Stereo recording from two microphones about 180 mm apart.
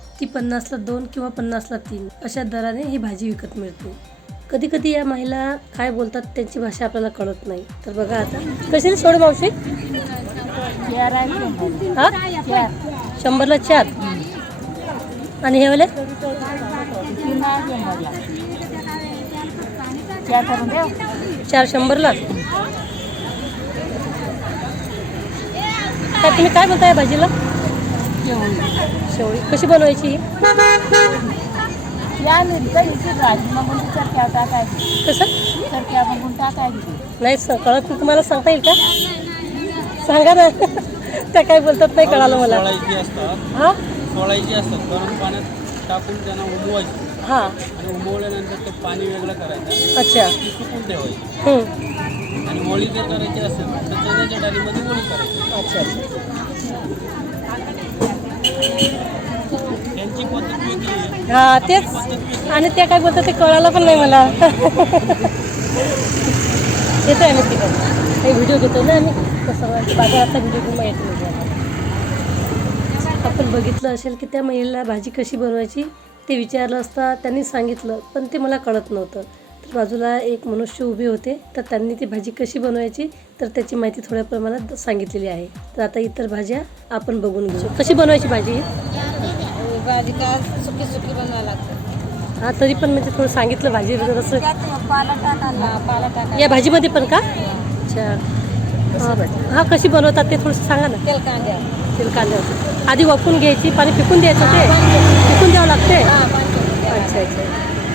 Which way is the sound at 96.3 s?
Centre (ahead or behind).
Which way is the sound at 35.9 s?
20° left (ahead or behind).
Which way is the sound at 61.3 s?
Centre (ahead or behind).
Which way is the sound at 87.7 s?
5° left (ahead or behind).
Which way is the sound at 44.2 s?
25° right (ahead or behind).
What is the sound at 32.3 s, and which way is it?
Speech, 20° left (ahead or behind).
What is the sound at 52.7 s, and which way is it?
Speech, 30° right (ahead or behind).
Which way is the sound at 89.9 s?
30° left (ahead or behind).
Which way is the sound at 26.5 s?
Centre (ahead or behind).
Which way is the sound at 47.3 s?
Centre (ahead or behind).